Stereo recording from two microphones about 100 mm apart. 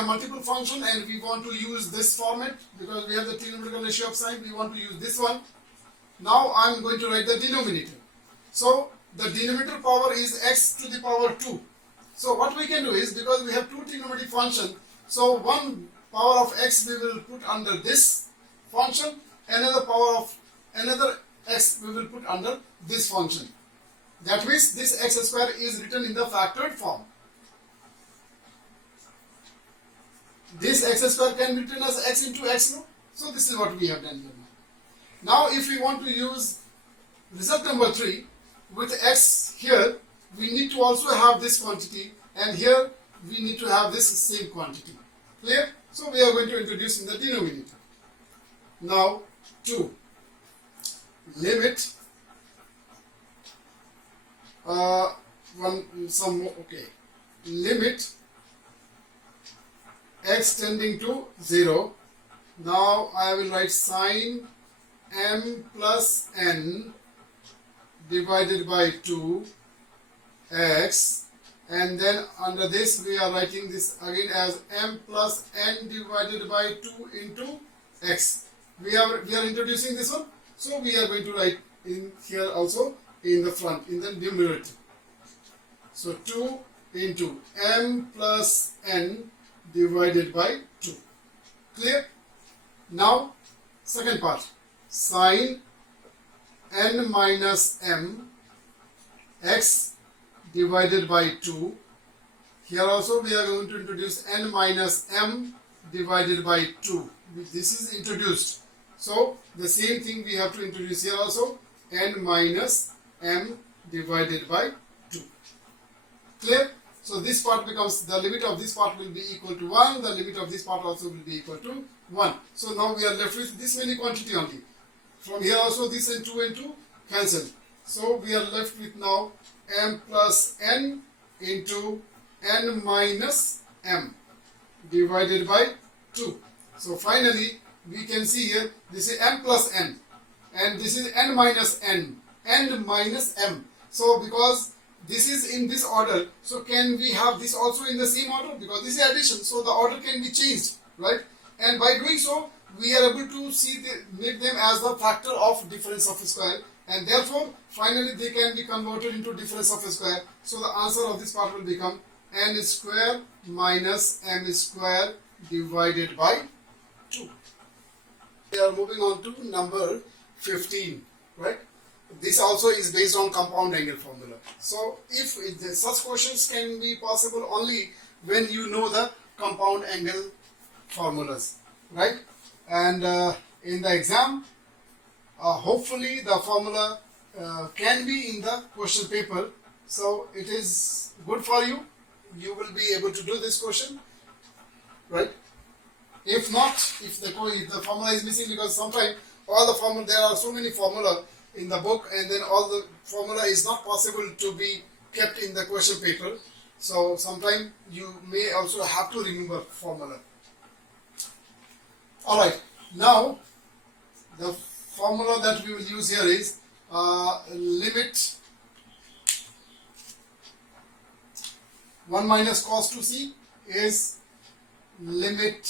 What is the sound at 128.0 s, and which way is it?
Speech, 40° left (ahead or behind).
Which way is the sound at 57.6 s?
35° left (ahead or behind).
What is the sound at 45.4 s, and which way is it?
A man's voice, 35° left (ahead or behind).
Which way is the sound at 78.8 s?
35° left (ahead or behind).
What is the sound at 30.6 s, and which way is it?
Speech, 30° left (ahead or behind).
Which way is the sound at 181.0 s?
15° left (ahead or behind).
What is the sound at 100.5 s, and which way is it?
A man's voice, 35° left (ahead or behind).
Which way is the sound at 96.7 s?
35° left (ahead or behind).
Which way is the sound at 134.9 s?
35° left (ahead or behind).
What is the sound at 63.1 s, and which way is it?
A man's voice, 35° left (ahead or behind).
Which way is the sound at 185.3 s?
5° left (ahead or behind).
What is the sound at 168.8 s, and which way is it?
A man's voice, 45° left (ahead or behind).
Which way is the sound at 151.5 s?
35° left (ahead or behind).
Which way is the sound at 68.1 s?
35° left (ahead or behind).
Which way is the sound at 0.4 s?
30° left (ahead or behind).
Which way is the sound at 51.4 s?
35° left (ahead or behind).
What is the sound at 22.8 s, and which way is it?
Speech, 35° left (ahead or behind).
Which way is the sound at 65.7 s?
35° left (ahead or behind).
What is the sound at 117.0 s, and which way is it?
Speech, 40° left (ahead or behind).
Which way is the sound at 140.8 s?
35° left (ahead or behind).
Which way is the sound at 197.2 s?
55° left (ahead or behind).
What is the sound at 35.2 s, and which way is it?
Speech, 35° left (ahead or behind).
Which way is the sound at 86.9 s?
35° left (ahead or behind).